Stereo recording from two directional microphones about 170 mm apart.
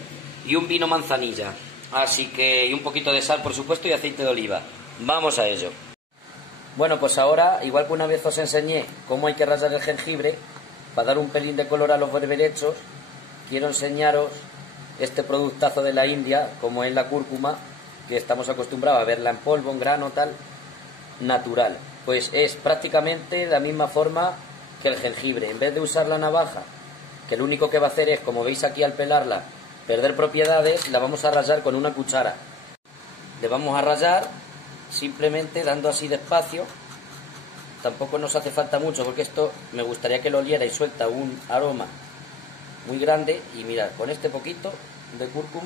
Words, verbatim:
y un vino manzanilla. Así que, y un poquito de sal, por supuesto, y aceite de oliva. Vamos a ello. Bueno, pues ahora, igual que una vez os enseñé cómo hay que rallar el jengibre, para dar un pelín de color a los berberechos, quiero enseñaros este productazo de la India, como es la cúrcuma, que estamos acostumbrados a verla en polvo, en grano, tal, natural. Pues es prácticamente la misma forma que el jengibre. En vez de usar la navaja, que lo único que va a hacer es, como veis aquí al pelarla, perder propiedades, la vamos a rallar con una cuchara. Le vamos a rallar simplemente dando así despacio. Tampoco nos hace falta mucho, porque esto me gustaría que lo oliera y suelta un aroma muy grande. Y mirad, con este poquito de cúrcuma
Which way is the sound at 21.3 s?
25° left (ahead or behind).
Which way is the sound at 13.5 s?
25° left (ahead or behind).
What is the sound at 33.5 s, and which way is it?
Speech, 25° left (ahead or behind).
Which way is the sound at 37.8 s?
20° left (ahead or behind).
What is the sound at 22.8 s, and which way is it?
Speech, 25° left (ahead or behind).